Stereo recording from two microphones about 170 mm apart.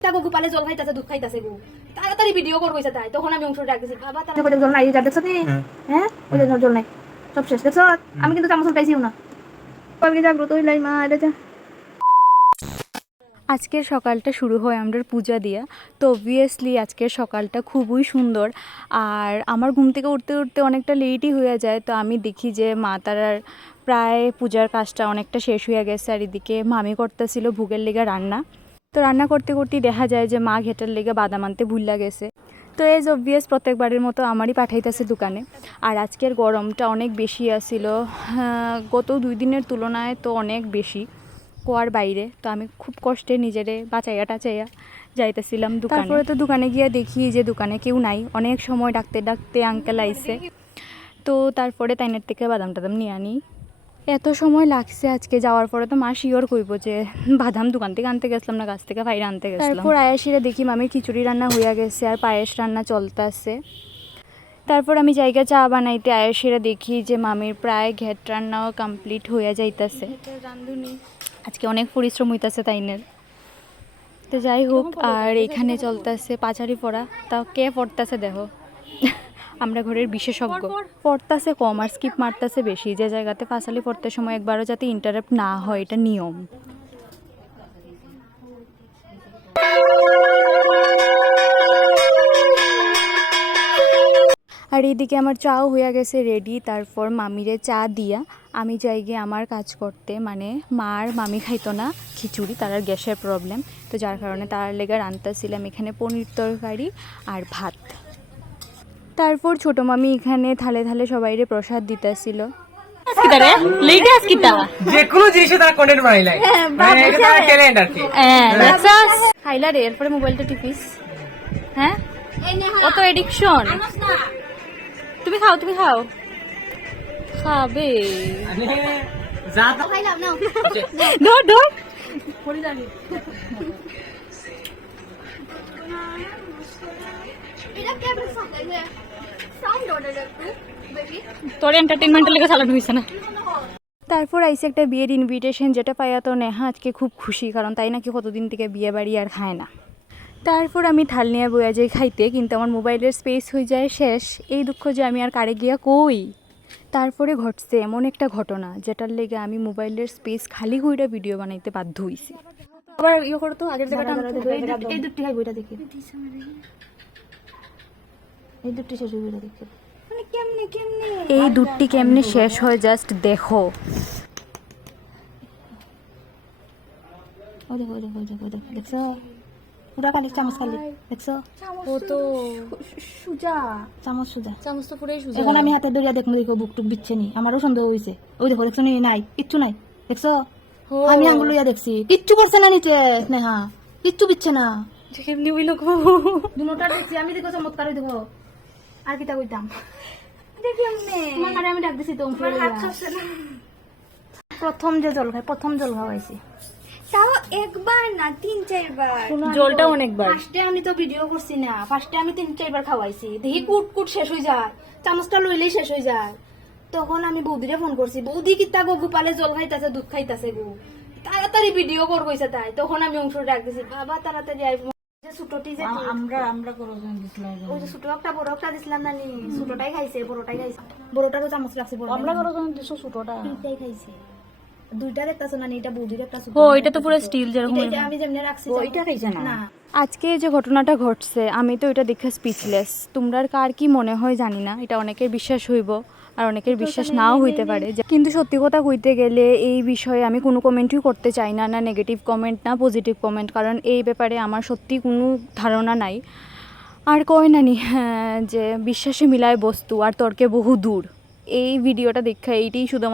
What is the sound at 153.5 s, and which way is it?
Speech, 10° right (ahead or behind).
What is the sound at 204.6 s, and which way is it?
Speech, centre (ahead or behind).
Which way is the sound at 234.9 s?
35° left (ahead or behind).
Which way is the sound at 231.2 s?
35° left (ahead or behind).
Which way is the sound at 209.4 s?
10° left (ahead or behind).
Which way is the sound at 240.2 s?
5° left (ahead or behind).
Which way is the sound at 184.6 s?
20° left (ahead or behind).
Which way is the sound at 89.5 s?
Centre (ahead or behind).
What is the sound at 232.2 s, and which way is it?
A woman's voice, 5° right (ahead or behind).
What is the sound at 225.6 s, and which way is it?
A woman's voice, 10° right (ahead or behind).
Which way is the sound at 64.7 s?
15° left (ahead or behind).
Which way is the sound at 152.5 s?
5° left (ahead or behind).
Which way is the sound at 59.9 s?
25° left (ahead or behind).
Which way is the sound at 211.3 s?
35° right (ahead or behind).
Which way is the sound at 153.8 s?
10° left (ahead or behind).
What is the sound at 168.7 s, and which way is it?
Speech, 20° left (ahead or behind).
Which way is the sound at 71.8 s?
5° left (ahead or behind).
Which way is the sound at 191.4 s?
35° left (ahead or behind).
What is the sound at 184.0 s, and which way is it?
A woman's voice, 35° left (ahead or behind).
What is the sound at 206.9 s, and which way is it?
A woman's voice, 50° right (ahead or behind).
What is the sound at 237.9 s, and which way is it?
A woman's voice, 35° left (ahead or behind).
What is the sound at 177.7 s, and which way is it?
A woman's voice, 35° left (ahead or behind).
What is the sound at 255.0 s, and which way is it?
Speech, 10° right (ahead or behind).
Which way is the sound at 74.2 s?
15° left (ahead or behind).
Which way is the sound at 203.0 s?
50° right (ahead or behind).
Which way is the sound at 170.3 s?
55° right (ahead or behind).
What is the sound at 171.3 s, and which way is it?
A woman's voice, 30° left (ahead or behind).